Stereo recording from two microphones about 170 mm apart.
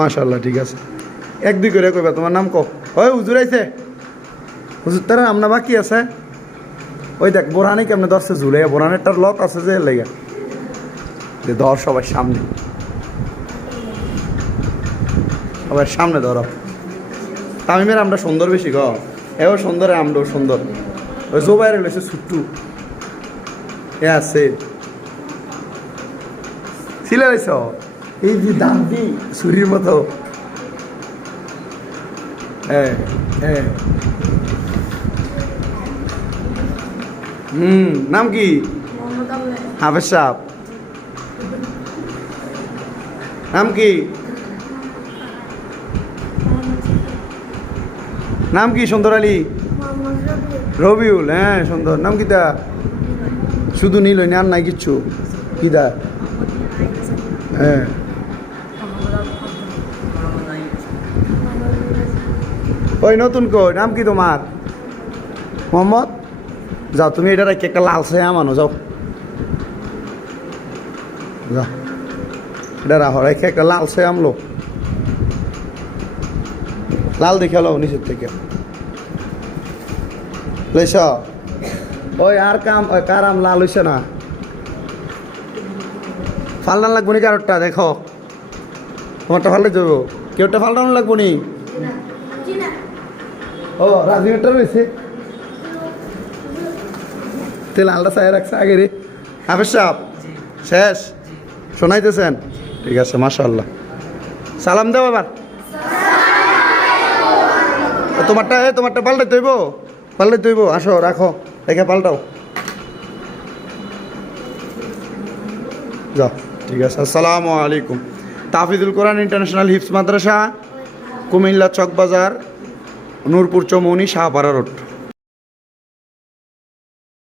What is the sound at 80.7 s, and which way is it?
A man's voice, 15° left (ahead or behind).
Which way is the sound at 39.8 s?
10° left (ahead or behind).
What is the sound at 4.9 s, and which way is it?
A man's voice, 20° left (ahead or behind).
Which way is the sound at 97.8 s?
90° left.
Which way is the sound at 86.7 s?
25° left (ahead or behind).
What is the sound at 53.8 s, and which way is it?
A man's voice, 25° left (ahead or behind).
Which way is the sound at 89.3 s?
20° left (ahead or behind).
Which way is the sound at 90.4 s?
35° left (ahead or behind).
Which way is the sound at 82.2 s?
60° left (ahead or behind).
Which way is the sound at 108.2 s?
10° left (ahead or behind).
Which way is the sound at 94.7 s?
90° left.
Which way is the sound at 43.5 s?
Centre (ahead or behind).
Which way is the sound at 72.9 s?
20° left (ahead or behind).